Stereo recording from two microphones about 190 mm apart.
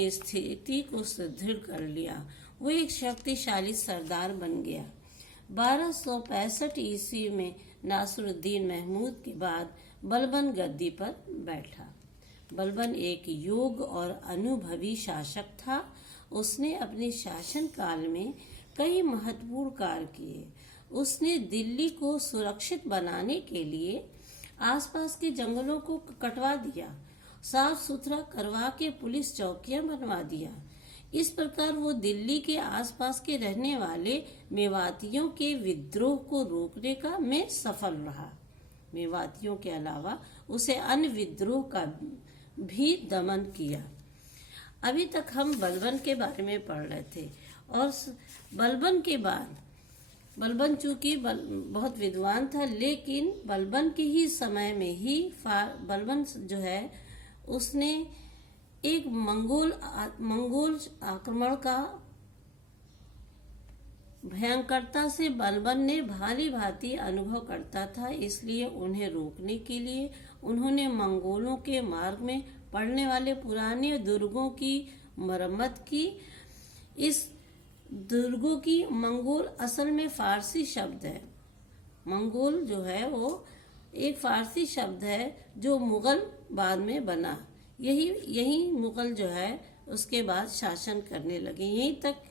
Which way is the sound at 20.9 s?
50° left (ahead or behind).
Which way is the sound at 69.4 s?
55° left (ahead or behind).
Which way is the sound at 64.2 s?
50° left (ahead or behind).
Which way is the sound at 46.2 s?
55° left (ahead or behind).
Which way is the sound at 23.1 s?
50° left (ahead or behind).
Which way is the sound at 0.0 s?
55° left (ahead or behind).